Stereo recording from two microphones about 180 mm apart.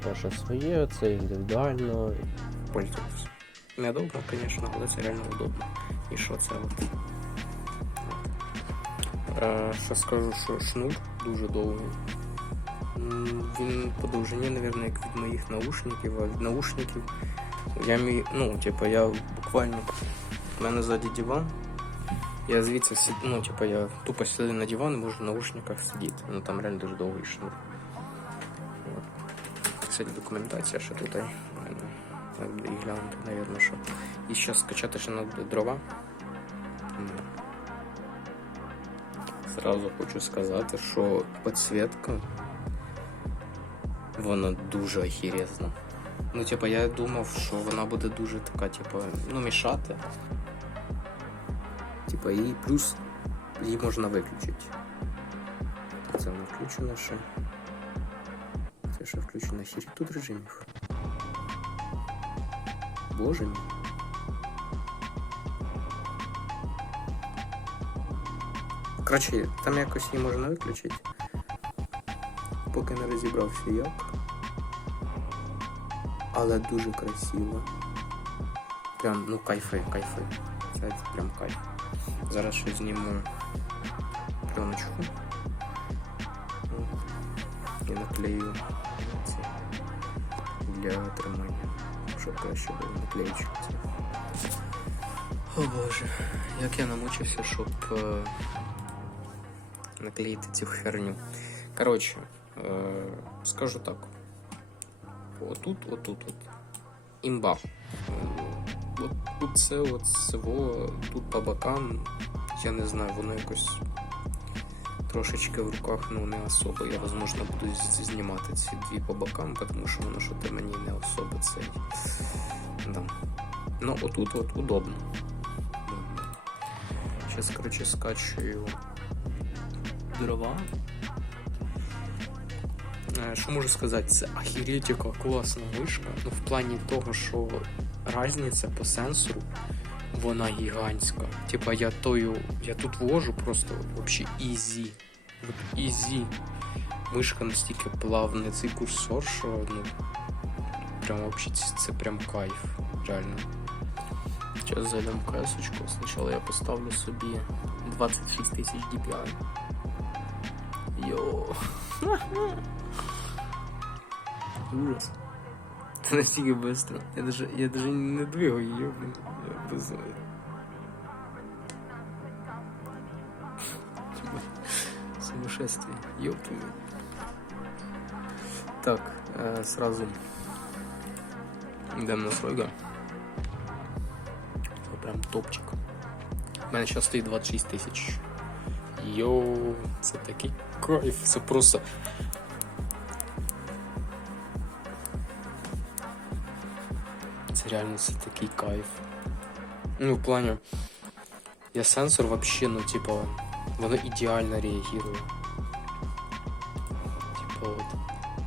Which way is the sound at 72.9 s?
Centre (ahead or behind).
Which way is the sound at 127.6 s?
20° left (ahead or behind).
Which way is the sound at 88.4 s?
Centre (ahead or behind).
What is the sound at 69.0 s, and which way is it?
Speech, 15° left (ahead or behind).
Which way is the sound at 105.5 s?
20° left (ahead or behind).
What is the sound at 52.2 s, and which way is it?
Speech, 20° left (ahead or behind).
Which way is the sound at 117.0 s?
20° left (ahead or behind).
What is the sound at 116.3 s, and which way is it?
Speech, 20° left (ahead or behind).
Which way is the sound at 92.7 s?
Centre (ahead or behind).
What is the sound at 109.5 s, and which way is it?
Speech, 25° left (ahead or behind).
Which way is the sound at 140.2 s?
5° left (ahead or behind).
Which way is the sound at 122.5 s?
Centre (ahead or behind).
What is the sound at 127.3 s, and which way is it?
Music, 15° left (ahead or behind).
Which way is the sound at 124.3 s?
20° left (ahead or behind).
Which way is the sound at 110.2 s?
25° left (ahead or behind).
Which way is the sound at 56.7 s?
15° left (ahead or behind).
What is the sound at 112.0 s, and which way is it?
Music, centre (ahead or behind).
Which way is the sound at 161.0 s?
Centre (ahead or behind).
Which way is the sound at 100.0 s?
20° left (ahead or behind).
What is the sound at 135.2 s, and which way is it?
Speech, 5° left (ahead or behind).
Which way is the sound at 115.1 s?
15° left (ahead or behind).